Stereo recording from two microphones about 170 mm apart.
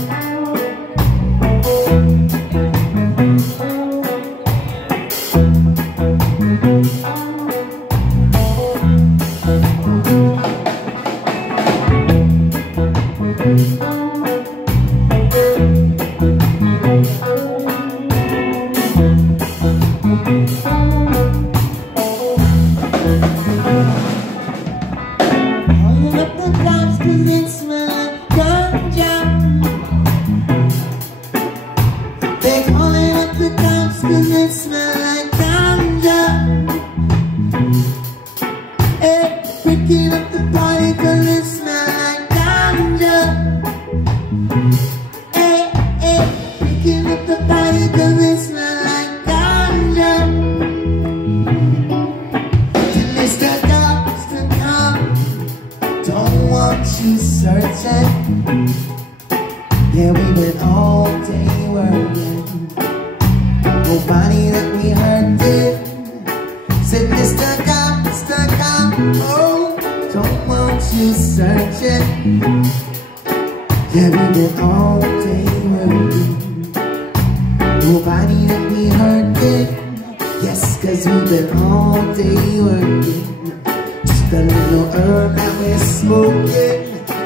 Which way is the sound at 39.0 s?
50° left (ahead or behind).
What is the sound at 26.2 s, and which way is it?
Music, 40° left (ahead or behind).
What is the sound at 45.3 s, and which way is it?
Music, 50° left (ahead or behind).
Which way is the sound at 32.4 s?
40° left (ahead or behind).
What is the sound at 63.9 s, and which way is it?
Music, 50° left (ahead or behind).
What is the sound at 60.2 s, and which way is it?
Music, 50° left (ahead or behind).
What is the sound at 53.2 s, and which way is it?
Music, 50° left (ahead or behind).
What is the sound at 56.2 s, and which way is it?
Music, 50° left (ahead or behind).